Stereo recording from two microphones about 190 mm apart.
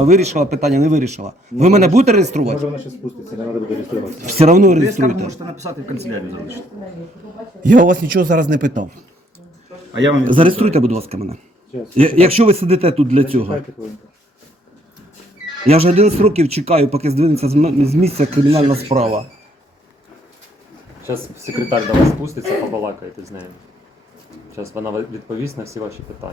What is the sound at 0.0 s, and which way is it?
Speech, 35° right (ahead or behind).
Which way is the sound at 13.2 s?
30° right (ahead or behind).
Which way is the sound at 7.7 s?
45° right (ahead or behind).